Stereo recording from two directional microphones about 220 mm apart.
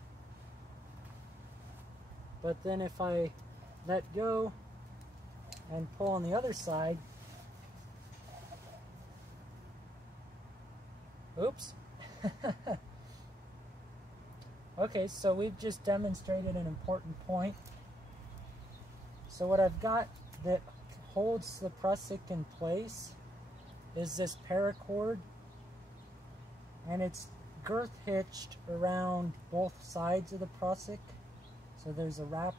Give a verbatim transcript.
But then if I let go and pull on the other side, oops. Okay, so we've just demonstrated an important point. So what I've got that holds the prusik in place is this paracord, and it's girth hitched around both sides of the prusik. So there's a wrap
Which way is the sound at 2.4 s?
20° right (ahead or behind).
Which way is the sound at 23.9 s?
20° right (ahead or behind).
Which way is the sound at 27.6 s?
15° right (ahead or behind).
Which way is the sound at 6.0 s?
15° right (ahead or behind).